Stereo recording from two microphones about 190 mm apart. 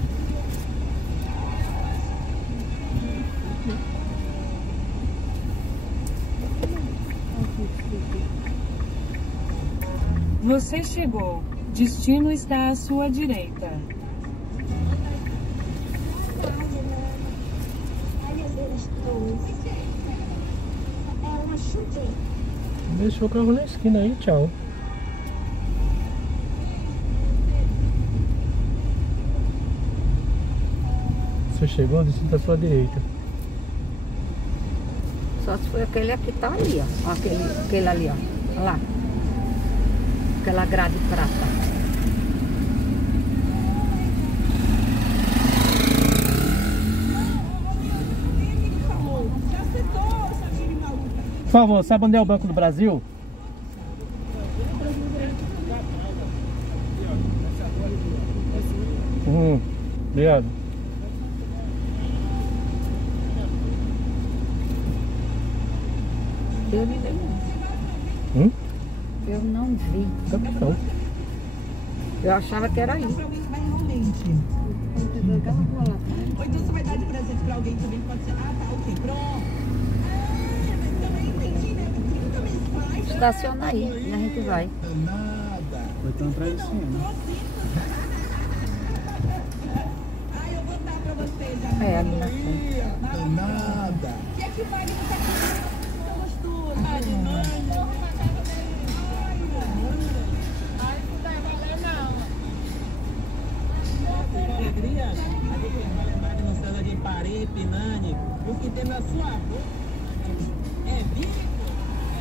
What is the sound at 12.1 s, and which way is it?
Speech, 45° right (ahead or behind).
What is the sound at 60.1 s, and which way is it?
Speech, 35° right (ahead or behind).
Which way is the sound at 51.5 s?
40° right (ahead or behind).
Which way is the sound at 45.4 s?
55° right (ahead or behind).